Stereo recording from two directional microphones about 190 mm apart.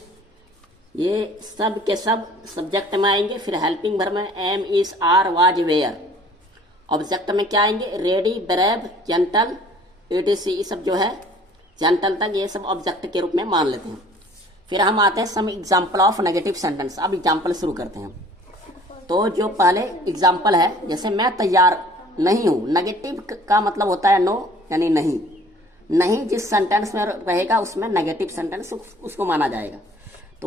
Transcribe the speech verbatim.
ये सब के सब सब्जेक्ट में आएंगे। फिर हेल्पिंग वर्ब में M, is, are, was, where. Object में क्या आएंगे? रेडी, ब्रेव, जेंटल, एटीसी, ये सब जो है जेंटल तक ये सब ऑब्जेक्ट के रूप में मान लेते हैं। फिर हम आते हैं some example of negative sentence. अब एग्जाम्पल शुरू करते हैं। तो जो पहले एग्जाम्पल है, जैसे मैं तैयार नहीं हूं, नेगेटिव का मतलब होता है नो, यानी नहीं। नहीं जिस सेंटेंस में रहेगा उसमें नेगेटिव सेंटेंस उसको माना जाएगा।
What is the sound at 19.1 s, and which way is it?
A woman's voice, 20° right (ahead or behind).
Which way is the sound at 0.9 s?
20° right (ahead or behind).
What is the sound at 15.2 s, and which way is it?
A woman's voice, 20° right (ahead or behind).